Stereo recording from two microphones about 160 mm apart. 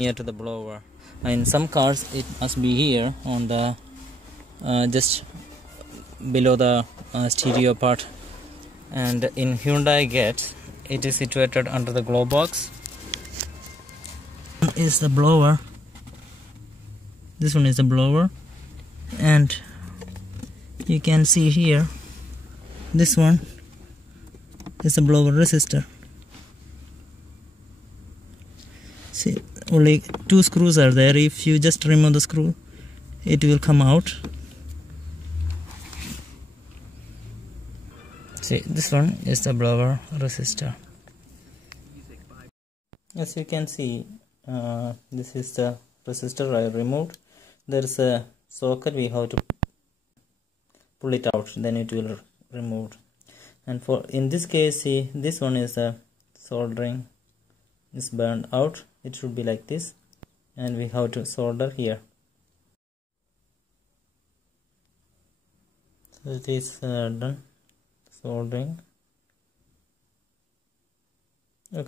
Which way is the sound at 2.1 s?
35° right (ahead or behind).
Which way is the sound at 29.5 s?
10° right (ahead or behind).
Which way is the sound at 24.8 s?
5° right (ahead or behind).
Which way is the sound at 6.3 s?
45° right (ahead or behind).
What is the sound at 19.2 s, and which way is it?
Speech, 10° left (ahead or behind).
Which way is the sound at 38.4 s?
20° right (ahead or behind).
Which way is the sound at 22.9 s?
Centre (ahead or behind).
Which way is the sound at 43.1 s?
20° left (ahead or behind).